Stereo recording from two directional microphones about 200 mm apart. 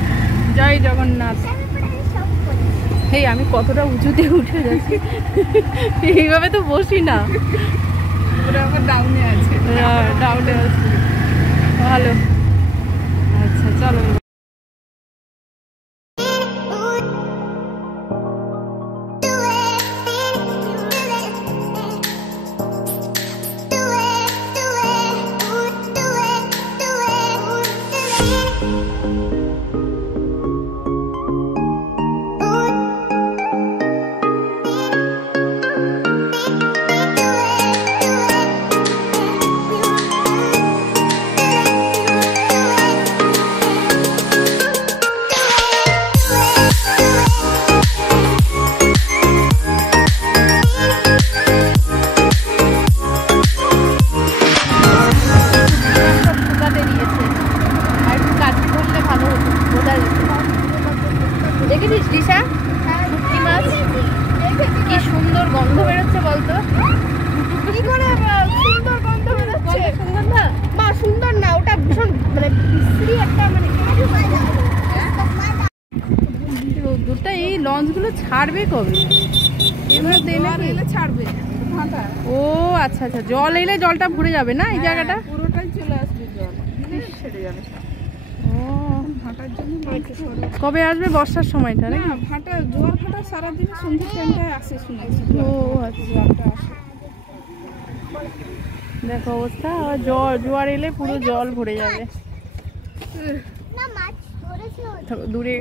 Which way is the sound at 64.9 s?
5° left (ahead or behind).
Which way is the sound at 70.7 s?
60° left (ahead or behind).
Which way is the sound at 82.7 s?
Centre (ahead or behind).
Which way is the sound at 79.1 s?
55° left (ahead or behind).